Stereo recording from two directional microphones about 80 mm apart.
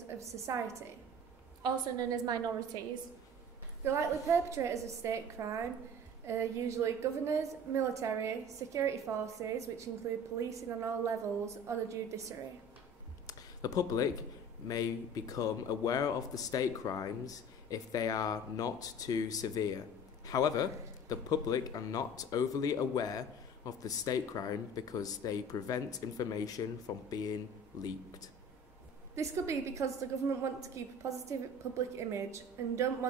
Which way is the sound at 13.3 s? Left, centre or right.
Left.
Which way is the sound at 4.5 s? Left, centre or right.
Right.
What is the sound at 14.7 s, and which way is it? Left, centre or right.
Speech, left.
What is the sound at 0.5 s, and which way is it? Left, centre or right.
A woman's voice, right.